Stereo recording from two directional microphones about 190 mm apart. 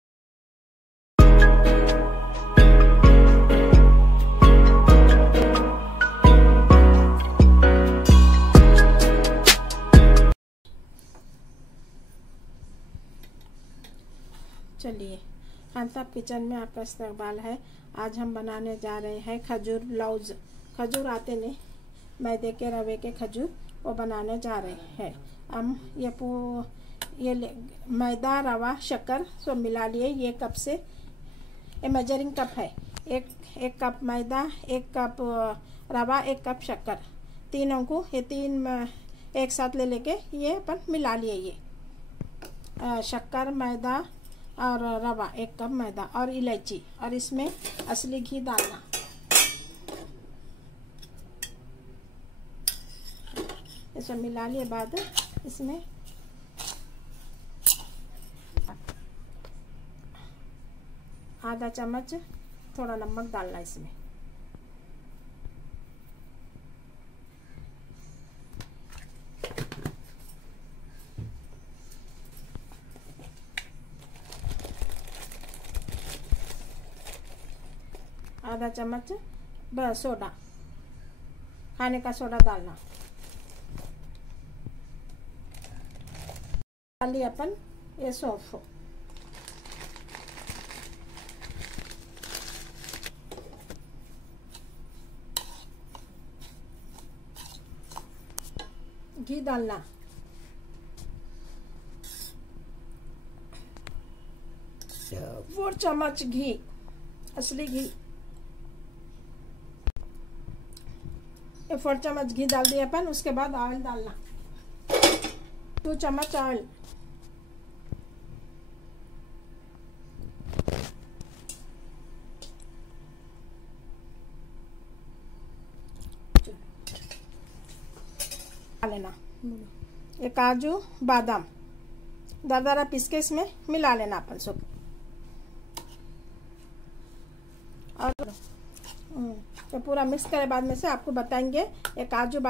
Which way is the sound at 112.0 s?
5° right (ahead or behind).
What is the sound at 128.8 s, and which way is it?
Dishes, 10° left (ahead or behind).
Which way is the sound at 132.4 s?
10° left (ahead or behind).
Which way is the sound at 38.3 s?
20° left (ahead or behind).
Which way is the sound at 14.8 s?
5° right (ahead or behind).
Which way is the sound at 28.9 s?
Centre (ahead or behind).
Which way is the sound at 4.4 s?
Centre (ahead or behind).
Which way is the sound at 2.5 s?
Centre (ahead or behind).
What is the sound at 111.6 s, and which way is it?
Speech, 5° left (ahead or behind).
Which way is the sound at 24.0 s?
20° left (ahead or behind).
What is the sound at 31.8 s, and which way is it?
A woman's voice, centre (ahead or behind).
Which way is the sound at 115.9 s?
10° right (ahead or behind).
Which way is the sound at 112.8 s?
10° left (ahead or behind).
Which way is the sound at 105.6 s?
5° right (ahead or behind).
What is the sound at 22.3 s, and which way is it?
Speech, 25° left (ahead or behind).